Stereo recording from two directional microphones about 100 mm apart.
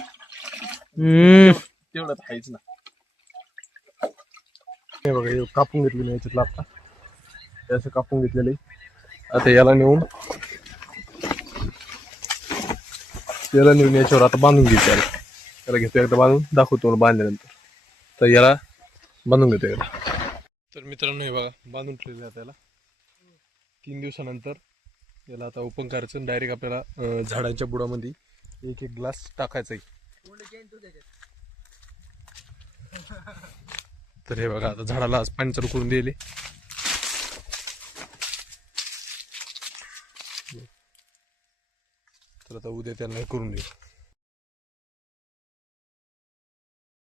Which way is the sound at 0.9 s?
10° left (ahead or behind).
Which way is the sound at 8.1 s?
Centre (ahead or behind).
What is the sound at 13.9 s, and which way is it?
Speech, 40° left (ahead or behind).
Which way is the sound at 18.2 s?
20° left (ahead or behind).